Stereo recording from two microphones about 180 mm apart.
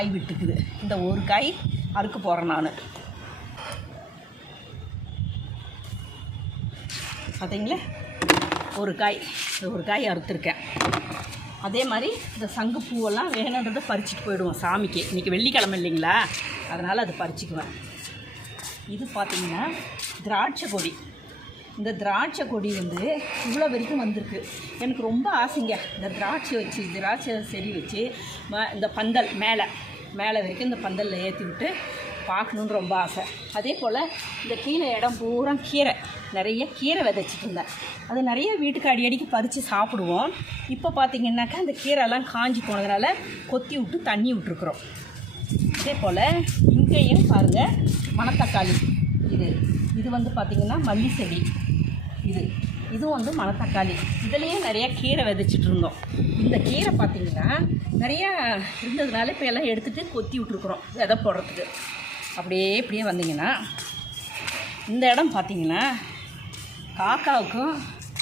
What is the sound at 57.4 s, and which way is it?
Speech, 10° left (ahead or behind).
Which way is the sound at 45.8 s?
5° left (ahead or behind).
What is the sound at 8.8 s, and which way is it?
Speech, 5° right (ahead or behind).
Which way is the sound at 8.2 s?
10° left (ahead or behind).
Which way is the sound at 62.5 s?
Centre (ahead or behind).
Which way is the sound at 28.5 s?
5° right (ahead or behind).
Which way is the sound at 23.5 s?
Centre (ahead or behind).